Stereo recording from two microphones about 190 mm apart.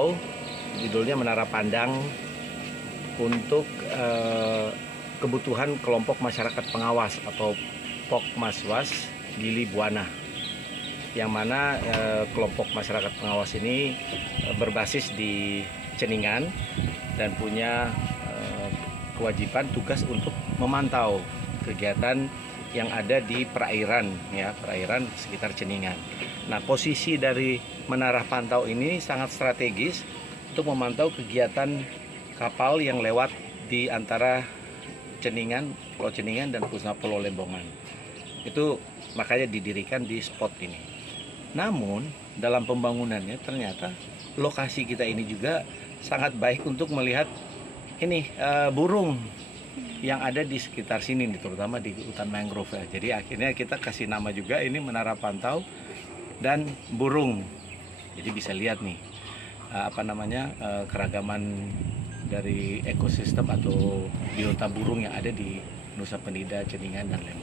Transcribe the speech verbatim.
Judulnya Menara Pandang untuk eh, kebutuhan kelompok masyarakat pengawas atau Pokmaswas Gili Buana, yang mana eh, kelompok masyarakat pengawas ini eh, berbasis di Ceningan dan punya eh, kewajiban tugas untuk memantau kegiatan yang ada di perairan, ya perairan sekitar Ceningan. Nah, posisi dari menara pantau ini sangat strategis untuk memantau kegiatan kapal yang lewat di antara Ceningan, Pulau Ceningan dan Pulau Lembongan. Itu makanya didirikan di spot ini. Namun dalam pembangunannya ternyata lokasi kita ini juga sangat baik untuk melihat ini uh, burung yang ada di sekitar sini, terutama di hutan mangrove ya. Jadi akhirnya kita kasih nama juga ini Menara Pantau dan Burung. Jadi bisa lihat nih uh, apa namanya uh, keragaman dari ekosistem atau biota burung yang ada di Nusa Penida, Ceningan dan Lembongan.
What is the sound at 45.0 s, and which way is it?
A man's voice, 10° left (ahead or behind).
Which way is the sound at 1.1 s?
Centre (ahead or behind).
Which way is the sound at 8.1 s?
15° left (ahead or behind).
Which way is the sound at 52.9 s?
5° left (ahead or behind).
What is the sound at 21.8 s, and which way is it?
Speech, 10° left (ahead or behind).